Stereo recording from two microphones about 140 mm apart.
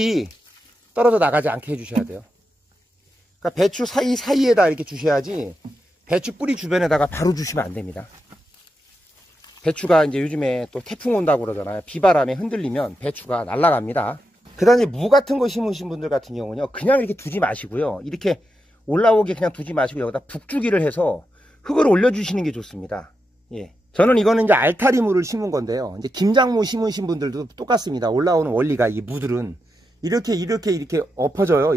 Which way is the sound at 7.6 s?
10° left (ahead or behind).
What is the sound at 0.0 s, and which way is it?
Speech, centre (ahead or behind).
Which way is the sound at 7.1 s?
20° left (ahead or behind).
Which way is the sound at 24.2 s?
10° right (ahead or behind).